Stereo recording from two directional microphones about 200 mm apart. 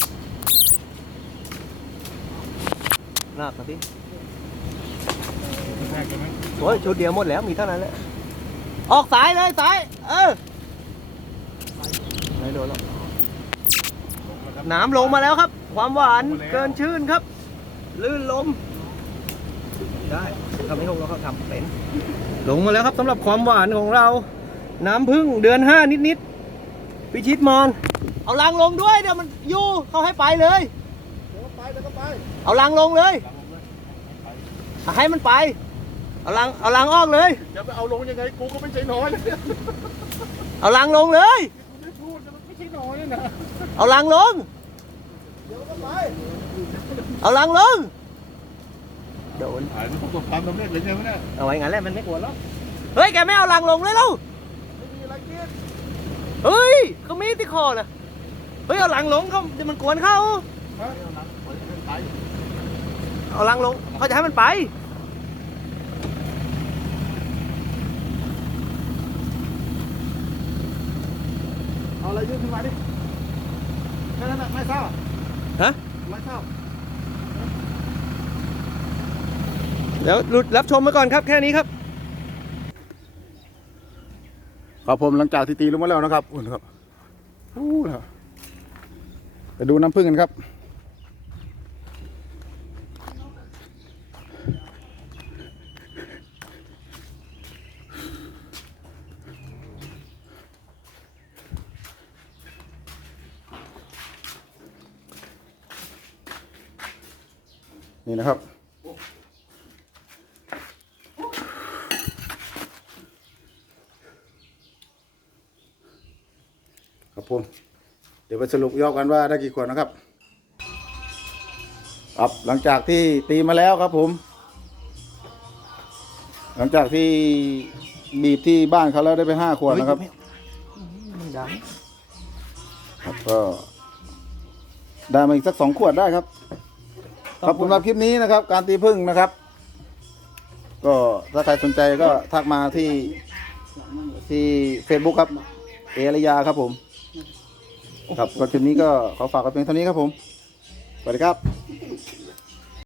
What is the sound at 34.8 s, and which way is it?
Speech, 20° right (ahead or behind).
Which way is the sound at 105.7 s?
10° left (ahead or behind).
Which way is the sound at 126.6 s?
10° left (ahead or behind).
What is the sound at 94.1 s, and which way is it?
Walk, 15° left (ahead or behind).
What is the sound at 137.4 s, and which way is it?
Speech, 20° left (ahead or behind).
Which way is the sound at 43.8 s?
15° right (ahead or behind).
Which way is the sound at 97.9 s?
25° left (ahead or behind).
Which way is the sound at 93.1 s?
20° left (ahead or behind).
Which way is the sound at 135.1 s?
5° left (ahead or behind).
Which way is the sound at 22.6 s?
5° left (ahead or behind).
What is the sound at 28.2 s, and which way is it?
Speech, 25° right (ahead or behind).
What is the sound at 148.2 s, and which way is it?
Speech, 5° left (ahead or behind).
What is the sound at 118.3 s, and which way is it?
A man's voice, centre (ahead or behind).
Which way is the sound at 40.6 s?
10° right (ahead or behind).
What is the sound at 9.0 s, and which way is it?
Speech, 10° right (ahead or behind).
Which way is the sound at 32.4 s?
15° right (ahead or behind).